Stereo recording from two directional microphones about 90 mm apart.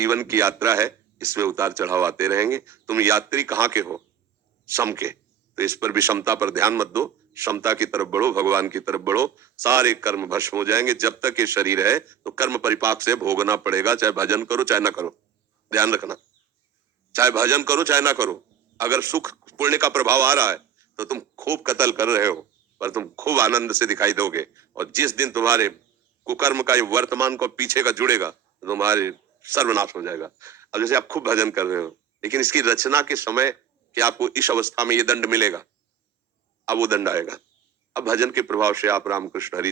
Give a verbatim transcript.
जीवन की यात्रा है, इसमें उतार चढ़ाव आते रहेंगे। तुम यात्री कहाँ के हो? सम के। तो इस पर विषमता पर ध्यान मत दो, क्षमता की तरफ बढ़ो, भगवान की तरफ बढ़ो, सारे कर्म भस्म हो जाएंगे। जब तक ये शरीर है तो कर्म परिपाक से भोगना पड़ेगा, चाहे भजन करो चाहे ना करो। ध्यान रखना, चाहे भजन करो चाहे ना करो। अगर सुख पुण्य का प्रभाव आ रहा है तो तुम खूब कत्ल कर रहे हो, पर तुम खूब आनंद से दिखाई दोगे। और जिस दिन तुम्हारे कुकर्म का ये वर्तमान को पीछे का जुड़ेगा तो तुम्हारे सर्वनाश हो जाएगा। अब जैसे आप खूब भजन कर रहे हो, लेकिन इसकी रचना के समय कि आपको इस अवस्था में ये दंड मिलेगा, अब वो दंड आएगा। अब भजन के प्रभाव से आप रामकृष्ण हरि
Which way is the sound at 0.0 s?
30° right (ahead or behind).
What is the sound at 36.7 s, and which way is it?
A man's voice, 25° right (ahead or behind).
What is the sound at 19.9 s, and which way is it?
A man's voice, 30° right (ahead or behind).